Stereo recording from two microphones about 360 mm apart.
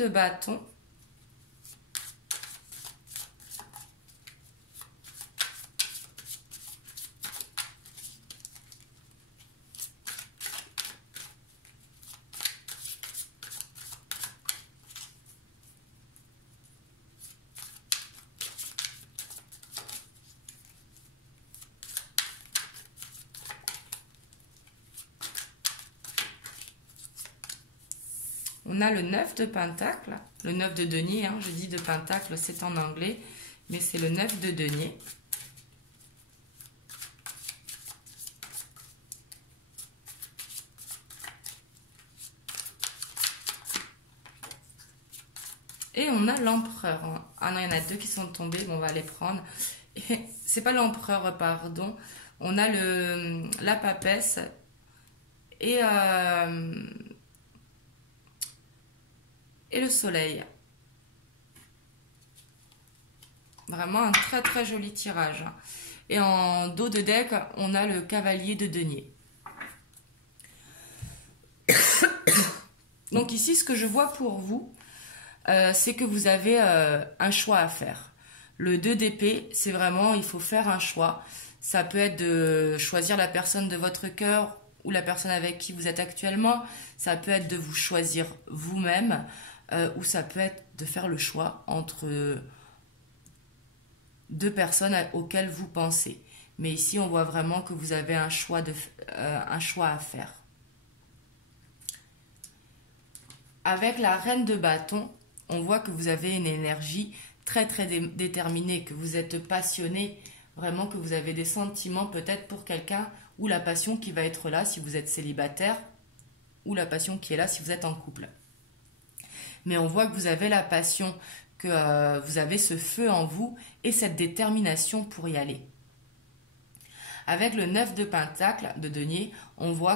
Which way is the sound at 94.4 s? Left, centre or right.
Left.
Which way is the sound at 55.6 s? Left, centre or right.
Left.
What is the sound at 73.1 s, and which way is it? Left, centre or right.
Speech, left.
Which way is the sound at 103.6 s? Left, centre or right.
Left.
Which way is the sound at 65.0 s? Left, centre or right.
Left.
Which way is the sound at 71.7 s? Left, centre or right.
Left.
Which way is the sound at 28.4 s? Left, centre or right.
Left.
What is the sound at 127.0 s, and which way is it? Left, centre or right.
Speech, left.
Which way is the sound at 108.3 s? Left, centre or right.
Left.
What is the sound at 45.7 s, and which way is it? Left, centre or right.
Speech, left.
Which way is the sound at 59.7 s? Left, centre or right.
Left.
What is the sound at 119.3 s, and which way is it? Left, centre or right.
Speech, left.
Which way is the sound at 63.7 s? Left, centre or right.
Left.